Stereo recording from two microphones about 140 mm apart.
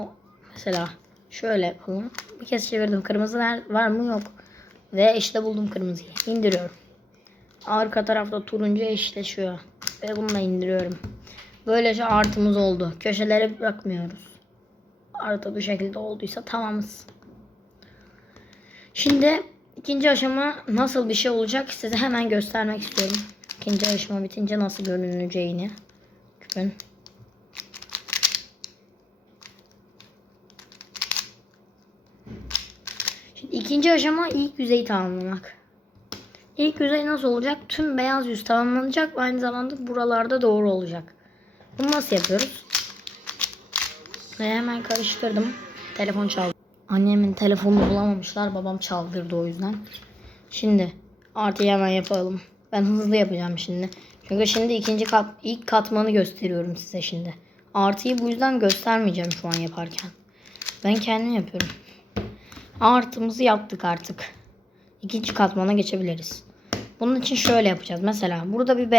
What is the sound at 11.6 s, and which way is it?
Speech, centre (ahead or behind).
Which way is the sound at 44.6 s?
5° right (ahead or behind).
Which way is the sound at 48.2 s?
30° left (ahead or behind).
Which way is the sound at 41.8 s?
10° left (ahead or behind).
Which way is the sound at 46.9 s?
20° right (ahead or behind).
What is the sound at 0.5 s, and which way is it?
Speech, 5° left (ahead or behind).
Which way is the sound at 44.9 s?
15° right (ahead or behind).